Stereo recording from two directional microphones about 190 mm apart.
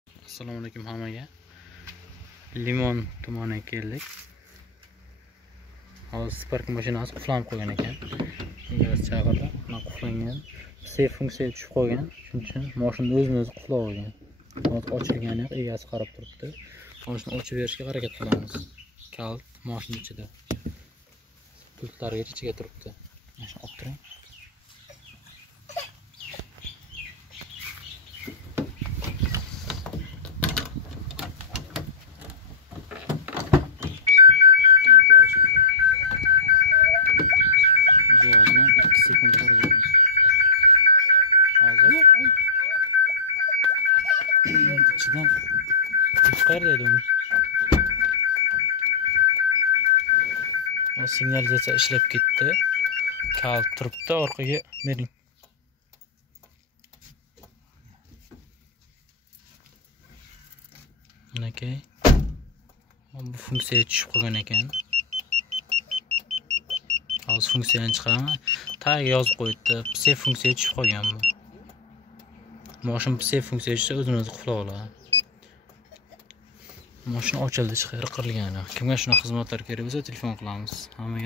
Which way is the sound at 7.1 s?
25° right (ahead or behind).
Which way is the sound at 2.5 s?
10° right (ahead or behind).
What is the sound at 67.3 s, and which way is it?
Speech, 5° right (ahead or behind).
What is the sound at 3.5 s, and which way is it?
Speech, 15° right (ahead or behind).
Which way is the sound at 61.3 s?
5° right (ahead or behind).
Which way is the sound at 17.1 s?
5° right (ahead or behind).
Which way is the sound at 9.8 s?
10° right (ahead or behind).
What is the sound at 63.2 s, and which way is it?
Speech, 5° right (ahead or behind).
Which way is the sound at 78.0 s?
Centre (ahead or behind).